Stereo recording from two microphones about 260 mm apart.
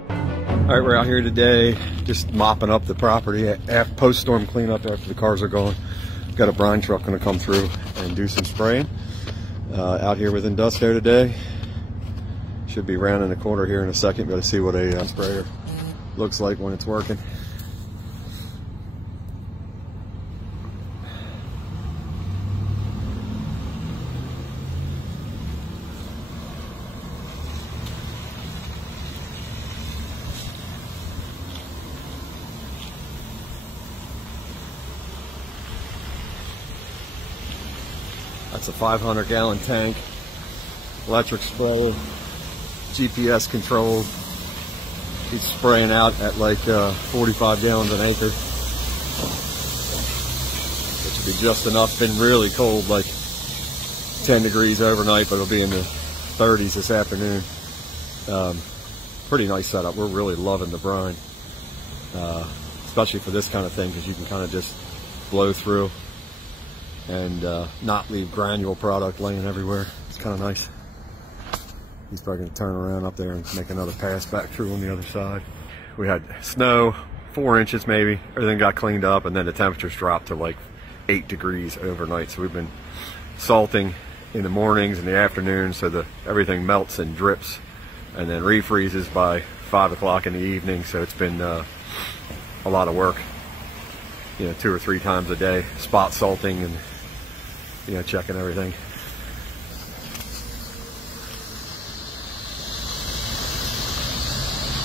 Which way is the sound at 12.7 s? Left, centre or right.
Centre.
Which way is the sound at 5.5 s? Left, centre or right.
Centre.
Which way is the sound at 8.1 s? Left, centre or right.
Centre.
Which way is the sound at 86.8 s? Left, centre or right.
Centre.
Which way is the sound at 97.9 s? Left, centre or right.
Centre.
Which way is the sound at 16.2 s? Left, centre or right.
Centre.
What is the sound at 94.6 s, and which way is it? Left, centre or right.
Speech, centre.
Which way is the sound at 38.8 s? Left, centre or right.
Centre.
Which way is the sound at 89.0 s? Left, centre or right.
Centre.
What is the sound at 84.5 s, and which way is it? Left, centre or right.
Speech, centre.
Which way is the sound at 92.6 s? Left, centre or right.
Centre.